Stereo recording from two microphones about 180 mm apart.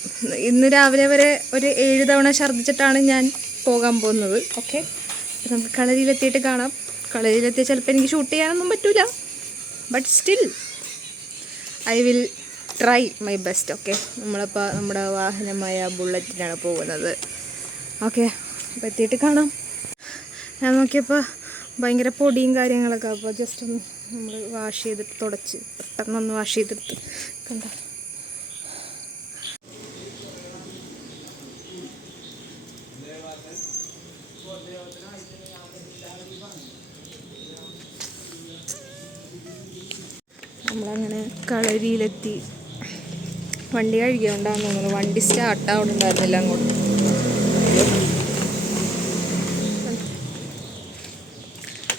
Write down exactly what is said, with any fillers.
ഇന്ന് രാവിലെ വരെ ഒരു ഏഴ് തവണ ഛർദ്ദിച്ചിട്ടാണ് ഞാൻ പോകാൻ പോകുന്നത്. ഓക്കെ, നമുക്ക് കളരിയിലെത്തിയിട്ട് കാണാം. കളരിയിലെത്തിയാൽ ചിലപ്പോൾ എനിക്ക് ഷൂട്ട് ചെയ്യാനൊന്നും പറ്റില്ല, but still I will try my best. Okay, നമ്മളിപ്പോൾ നമ്മുടെ വാഹനമായ ബുള്ളറ്റിനാണ് പോകുന്നത്. ഓക്കെ, അപ്പോൾ എത്തിയിട്ട് കാണാം. ഞാൻ നോക്കിയപ്പോൾ ഭയങ്കര പൊടിയും കാര്യങ്ങളൊക്കെ, അപ്പോൾ ജസ്റ്റ് ഒന്ന് നമ്മൾ വാഷ് ചെയ്തിട്ട് തുടച്ച് പെട്ടെന്നൊന്ന് വാഷ് ചെയ്തെടുത്ത് കണ്ട. നമ്മളങ്ങനെ കളരിയിലെത്തി. വണ്ടി കഴുകിയോണ്ടാന്ന് തോന്നുന്നു, വണ്ടി സ്റ്റാർട്ട് അവിടെ ഉണ്ടായിരുന്നില്ല അങ്ങോട്ട്.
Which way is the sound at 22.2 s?
10° right (ahead or behind).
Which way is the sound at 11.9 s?
5° right (ahead or behind).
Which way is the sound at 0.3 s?
Centre (ahead or behind).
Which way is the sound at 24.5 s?
10° right (ahead or behind).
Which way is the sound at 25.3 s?
25° right (ahead or behind).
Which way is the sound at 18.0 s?
10° right (ahead or behind).